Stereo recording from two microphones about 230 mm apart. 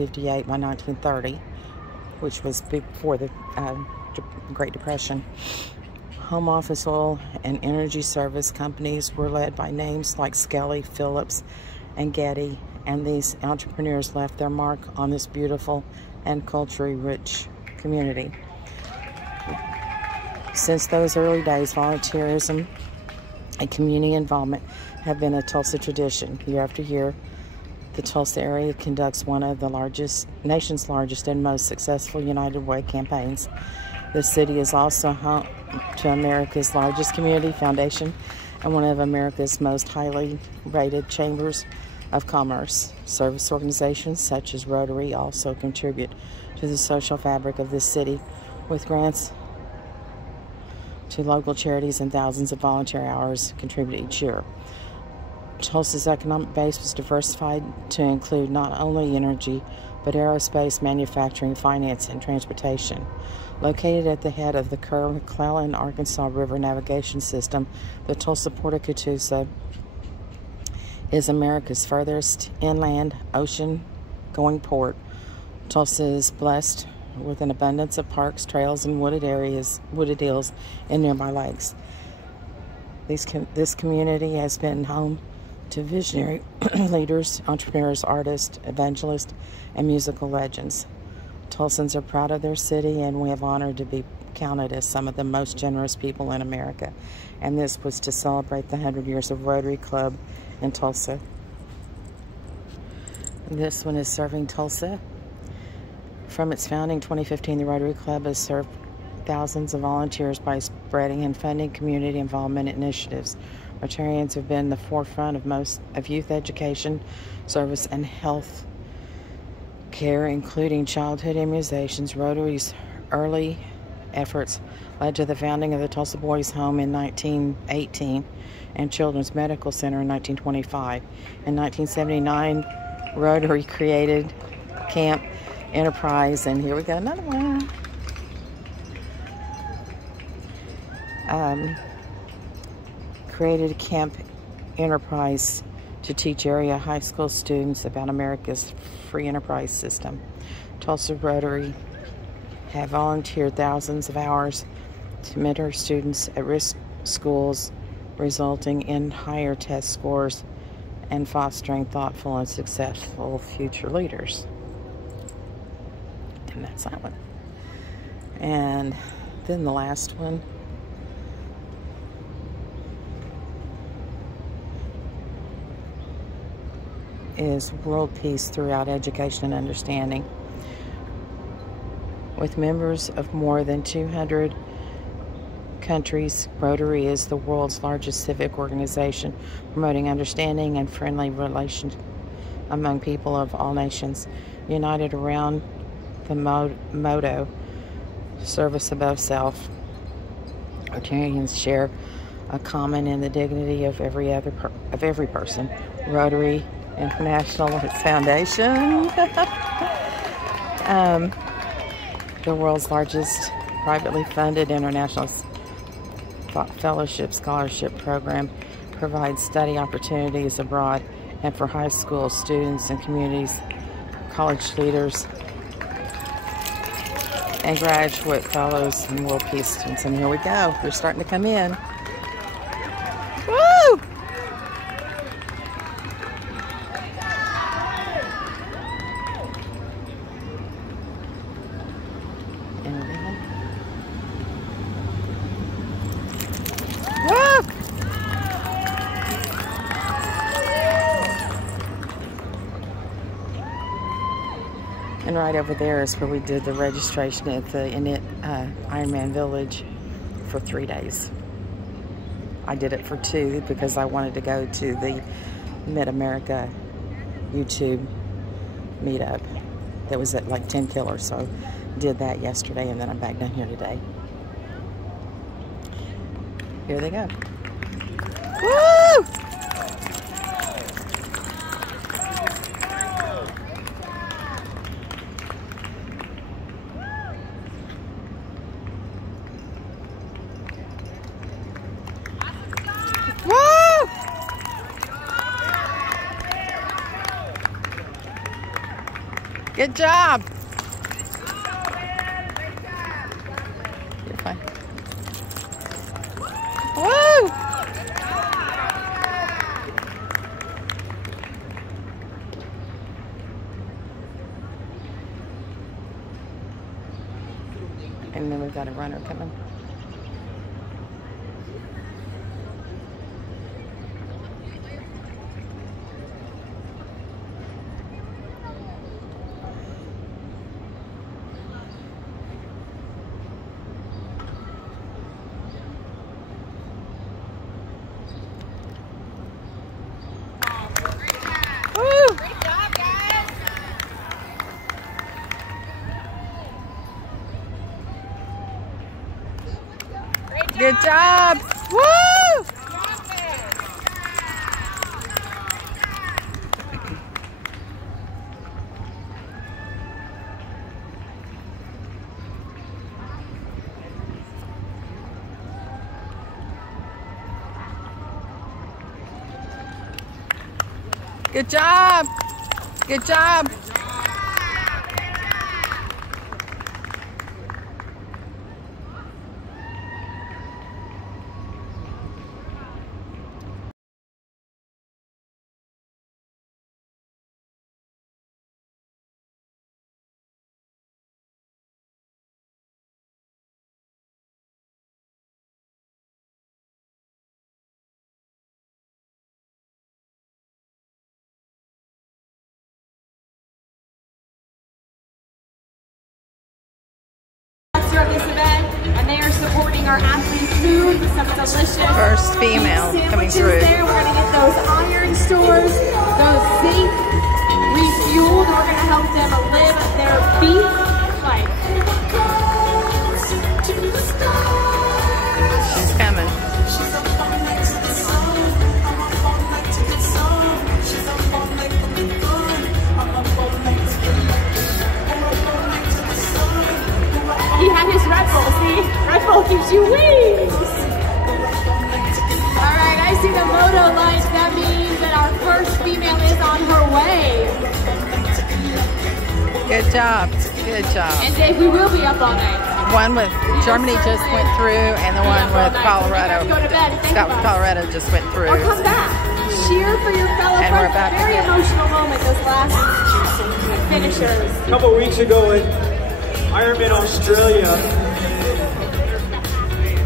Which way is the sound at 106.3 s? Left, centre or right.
Centre.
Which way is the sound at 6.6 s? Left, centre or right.
Centre.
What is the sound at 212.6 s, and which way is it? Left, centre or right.
Speech, centre.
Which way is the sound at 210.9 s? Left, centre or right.
Centre.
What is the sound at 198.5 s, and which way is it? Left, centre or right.
Speech, centre.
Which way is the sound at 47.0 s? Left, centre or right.
Centre.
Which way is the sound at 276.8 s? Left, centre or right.
Centre.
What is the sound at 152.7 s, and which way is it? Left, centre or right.
Speech, centre.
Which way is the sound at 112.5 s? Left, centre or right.
Centre.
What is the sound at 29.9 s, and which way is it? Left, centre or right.
Speech, centre.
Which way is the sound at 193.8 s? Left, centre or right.
Centre.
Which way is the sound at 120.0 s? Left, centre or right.
Centre.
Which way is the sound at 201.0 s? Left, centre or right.
Centre.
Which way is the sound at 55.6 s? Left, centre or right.
Centre.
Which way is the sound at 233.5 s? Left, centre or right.
Centre.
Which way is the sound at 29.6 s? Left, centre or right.
Right.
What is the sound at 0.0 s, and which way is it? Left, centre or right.
Speech, centre.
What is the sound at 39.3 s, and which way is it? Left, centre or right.
Speech, centre.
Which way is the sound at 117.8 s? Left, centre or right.
Centre.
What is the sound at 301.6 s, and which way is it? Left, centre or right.
Run, centre.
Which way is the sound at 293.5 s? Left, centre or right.
Centre.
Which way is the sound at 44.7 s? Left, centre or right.
Right.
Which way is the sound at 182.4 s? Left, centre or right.
Centre.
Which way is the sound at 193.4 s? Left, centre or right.
Centre.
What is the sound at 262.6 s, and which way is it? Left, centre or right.
Speech, centre.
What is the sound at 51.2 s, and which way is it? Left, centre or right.
Speech, right.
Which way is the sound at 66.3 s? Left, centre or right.
Right.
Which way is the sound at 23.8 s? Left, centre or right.
Centre.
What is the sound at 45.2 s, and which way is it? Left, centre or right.
Speech, centre.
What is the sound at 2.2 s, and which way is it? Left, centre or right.
Speech, centre.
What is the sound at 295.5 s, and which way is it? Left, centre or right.
Run, centre.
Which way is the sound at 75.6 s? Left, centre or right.
Centre.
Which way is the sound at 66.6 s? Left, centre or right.
Centre.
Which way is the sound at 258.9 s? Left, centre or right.
Centre.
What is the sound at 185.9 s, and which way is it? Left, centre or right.
Speech, centre.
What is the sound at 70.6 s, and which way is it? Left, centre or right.
Speech, centre.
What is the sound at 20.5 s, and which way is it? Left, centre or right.
Speech, centre.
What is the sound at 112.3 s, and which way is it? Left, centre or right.
Speech, centre.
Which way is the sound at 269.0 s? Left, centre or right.
Centre.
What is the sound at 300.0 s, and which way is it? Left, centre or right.
Speech, centre.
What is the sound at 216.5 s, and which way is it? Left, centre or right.
Speech, centre.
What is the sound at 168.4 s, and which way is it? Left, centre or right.
Speech, centre.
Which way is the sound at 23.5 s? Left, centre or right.
Centre.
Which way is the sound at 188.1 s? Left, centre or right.
Centre.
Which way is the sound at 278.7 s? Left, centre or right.
Centre.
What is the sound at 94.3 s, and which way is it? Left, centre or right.
Speech, centre.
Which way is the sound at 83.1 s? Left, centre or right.
Centre.